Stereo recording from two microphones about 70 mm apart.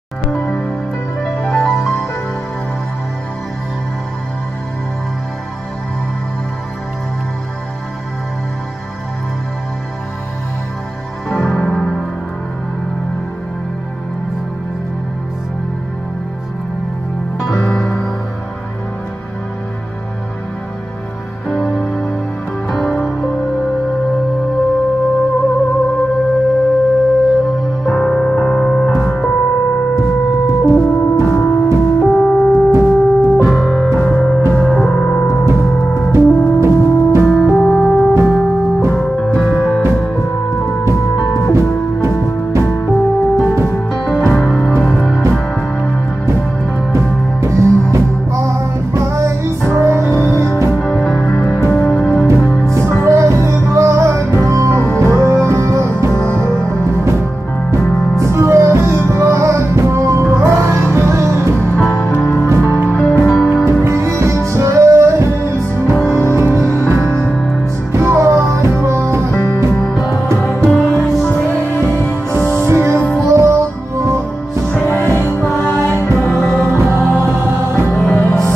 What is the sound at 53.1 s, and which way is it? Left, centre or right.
Music, right.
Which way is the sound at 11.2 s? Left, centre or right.
Centre.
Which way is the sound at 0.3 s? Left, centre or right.
Centre.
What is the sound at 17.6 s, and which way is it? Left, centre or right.
Music, centre.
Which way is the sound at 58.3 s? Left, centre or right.
Right.